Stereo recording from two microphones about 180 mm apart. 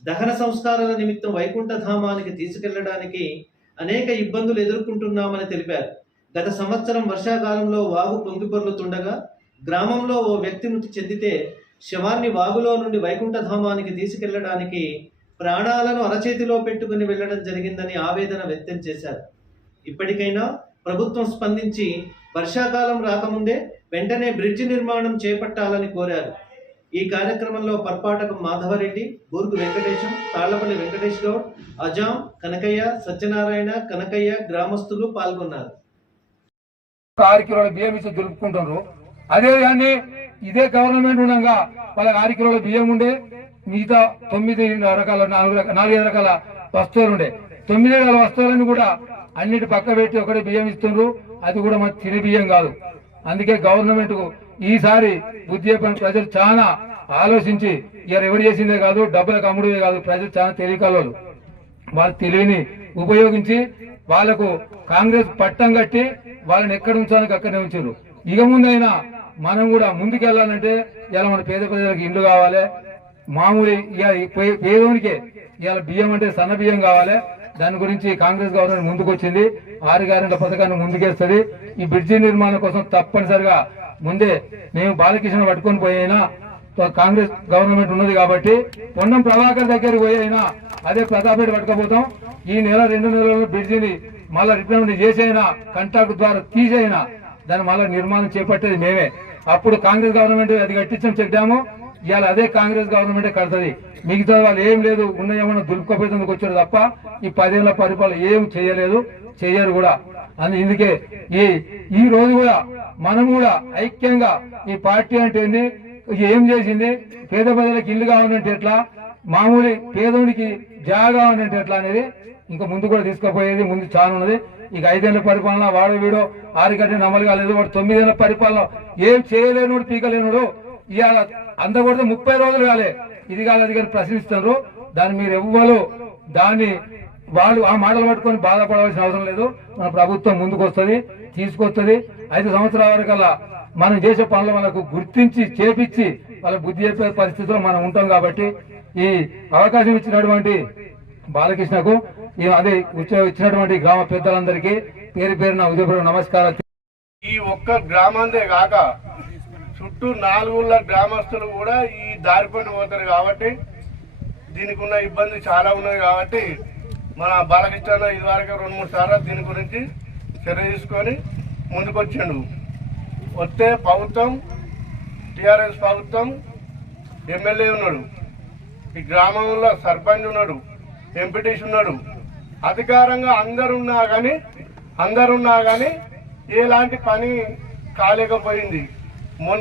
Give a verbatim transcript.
దహన సంస్కారాల నిమిత్తం వైకుంఠధామానికి తీసుకెళ్లడానికి అనేక ఇబ్బందులు ఎదుర్కొంటున్నామని తెలిపారు. గత సంవత్సరం వర్షాకాలంలో వాగు పొంగిపొర్లుతుండగా గ్రామంలో ఓ వ్యక్తి మృతి చెందితే శవాన్ని వాగులో నుండి వైకుంఠధామానికి తీసుకెళ్లడానికి ప్రాణాలను అరచేతిలో పెట్టుకుని వెళ్లడం జరిగిందని ఆవేదన వ్యక్తం చేశారు. ఇప్పటికైనా ప్రభుత్వం స్పందించి వర్షాకాలం రాకముందే వెంటనే బ్రిడ్జి నిర్మాణం చేపట్టాలని కోరారు. ఈ కార్యక్రమంలో పర్పాటకం మాధవరెడ్డి, బూర్గు వెంకటేశం, తాళ్లపల్లి వెంకటేష్ గౌడ్, అజాం, కనకయ్య, సత్యనారాయణ, కనకయ్య గ్రామస్తులు పాల్గొన్నారు. ఆరు కిలోల బియ్యం ఇచ్చి దులుపుకుంటారు. అదే దాన్ని ఇదే గవర్నమెంట్ ఉండగా వాళ్ళకి ఆరు కిలోల బియ్యం ఉండే, మిగతా తొమ్మిది రకాల నాలుగు నాలుగైదు రకాల వస్తువులు ఉండే. తొమ్మిది రకాల వస్తువులను కూడా అన్నిటి పక్క పెట్టి ఒకటి బియ్యం ఇస్తున్నారు. అది కూడా మన తిని బియ్యం కాదు. అందుకే గవర్నమెంట్ కు ఈసారి బుద్ధి చెప్పిన ప్రజలు చాలా ఆలోచించి ఇక ఎవరు చేసిందే కాదు, డబ్బులకు అమ్ముడే కాదు, ప్రజలు చాలా తెలివికలవాళ్ళు. వాళ్ళ తెలివిని ఉపయోగించి వాళ్లకు కాంగ్రెస్ పట్టం కట్టి వాళ్ళని ఎక్కడ ఉంచాలని అక్కడనే ఉంచారు. ఇక ముందైనా మనం కూడా ముందుకెళ్లాలంటే ఇలా మన పేద ప్రజలకు ఇండ్లు కావాలి. మామూలు పేదోనికే ఇవాళ బియ్యం అంటే సన్న బియ్యం కావాలి. దాని గురించి కాంగ్రెస్ గవర్నమెంట్ ముందుకు వచ్చింది. ఆరు గ్యారెంట్ల పథకాన్ని ముందుకేస్తుంది. ఈ బ్రిడ్జి నిర్మాణం కోసం తప్పనిసరిగా ముందే మేము బాలకృష్ణ పట్టుకొని పోయినా కాంగ్రెస్ గవర్నమెంట్ ఉన్నది కాబట్టి పొన్నం ప్రభాకర్ దగ్గరికి పోయినా అదే ప్రతాపేట పట్టుకపోతాం. ఈ నెల రెండు నెలల్లో బ్రిడ్జిని మళ్ళా రిప్రజెంట్ చేసైనా కాంట్రాక్ట్ ద్వారా తీసైనా దాన్ని మళ్ళీ నిర్మాణం చేపట్టేది మేమే. అప్పుడు కాంగ్రెస్ గవర్నమెంట్ అది కట్టించాం చెక్ డ్యాము. ఇవాళ అదే కాంగ్రెస్ గవర్నమెంటే కడుతుంది. మిగతా వాళ్ళు ఏం లేదు, ఉన్నాయేమన్నా దులుపుకోపోయేందుకు వచ్చారు తప్ప ఈ పదేళ్ల పరిపాలన ఏం చేయలేదు, చెయ్యరు కూడా. అందుకే ఈ ఈ రోజు కూడా మనం కూడా ఐక్యంగా ఈ పార్టీ అంటే ఏం చేసింది, పేద ప్రజలకు ఇల్లు కావాలంటే ఎట్లా, మామూలు పేదోనికి జాగా కావాలంటే ఎట్లా అనేది ఇంకా ముందు కూడా తీసుకుపోయేది ముందు చాలా ఉన్నది. ఇక ఐదేళ్ల పరిపాలన వాడు వీడో ఆరు గంటల అమలు కాలేదు. వాడు తొమ్మిదేళ్ల పరిపాలన ఏం చేయలేనుడు, పీకలేనుడు. ఇవాళ అంత కొడితే ముప్పై రోజులు కాలే, ఇది కాదు అది కానీ ప్రశ్నిస్తున్నారు. దాన్ని మీరు ఎవ్వరు దాన్ని వాళ్ళు ఆ మాటలు పట్టుకొని బాధపడవలసిన అవసరం లేదు. మన ప్రభుత్వం ముందుకు వస్తుంది, తీసుకొస్తుంది. ఐదు సంవత్సరాల వరకల్లా మనం చేసే పనులు మనకు గుర్తించి చేపించి వాళ్ళ బుద్ధి చెప్పే పరిస్థితిలో మనం ఉంటాం. కాబట్టి ఈ అవకాశం ఇచ్చినటువంటి బాలకృష్ణకు అదే ఇచ్చినటువంటి గ్రామ పెద్దలందరికీ పేరు పేరున ఉదయపూర్వక నమస్కారం. ఈ ఒక్క గ్రామందే కాక చుట్టూ నాలుగుళ్ళ గ్రామస్తులు కూడా ఈ దారిపడి పోతారు కాబట్టి దీనికి ఉన్న ఇబ్బంది చాలా ఉన్నది. కాబట్టి మన బాలకృష్ణ ఇదివరకు రెండు మూడు సార్లు దీని గురించి చర్య తీసుకొని ముందుకొచ్చిండు. వస్తే ప్రభుత్వం టీఆర్ఎస్ ప్రభుత్వం ఎమ్మెల్యే ఉన్నాడు, ఈ గ్రామంలో సర్పంచ్ ఉన్నాడు, ఎంపీటీసీ ఉన్నాడు, అధికారంగా అందరున్నా కానీ అందరున్నా కానీ ఎలాంటి పని కాలేకపోయింది. మొన్న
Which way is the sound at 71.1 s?
40° right (ahead or behind).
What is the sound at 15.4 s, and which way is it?
A man's voice, centre (ahead or behind).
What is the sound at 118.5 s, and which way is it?
A man's voice, 35° right (ahead or behind).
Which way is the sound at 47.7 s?
40° right (ahead or behind).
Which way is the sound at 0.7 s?
Centre (ahead or behind).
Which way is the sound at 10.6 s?
Centre (ahead or behind).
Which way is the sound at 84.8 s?
40° right (ahead or behind).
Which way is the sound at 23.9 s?
Centre (ahead or behind).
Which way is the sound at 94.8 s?
40° right (ahead or behind).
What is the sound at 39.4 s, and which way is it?
A man's voice, 35° right (ahead or behind).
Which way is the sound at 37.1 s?
25° right (ahead or behind).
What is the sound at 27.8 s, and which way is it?
A man's voice, centre (ahead or behind).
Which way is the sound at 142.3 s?
40° right (ahead or behind).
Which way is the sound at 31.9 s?
Centre (ahead or behind).